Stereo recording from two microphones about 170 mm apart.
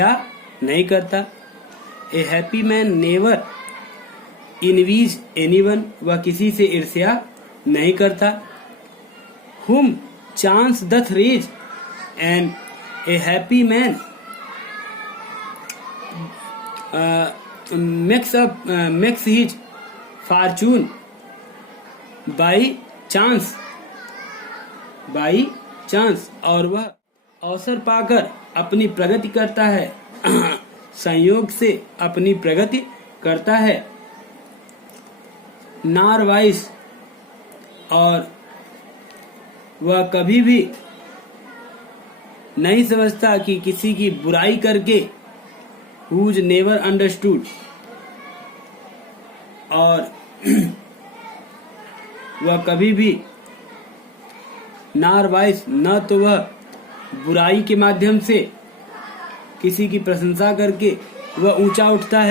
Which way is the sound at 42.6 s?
65° left (ahead or behind).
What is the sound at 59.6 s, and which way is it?
Speech, 75° left (ahead or behind).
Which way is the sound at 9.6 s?
65° left (ahead or behind).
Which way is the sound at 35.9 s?
70° left (ahead or behind).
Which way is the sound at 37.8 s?
70° left (ahead or behind).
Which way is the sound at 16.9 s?
65° left (ahead or behind).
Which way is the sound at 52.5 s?
75° left (ahead or behind).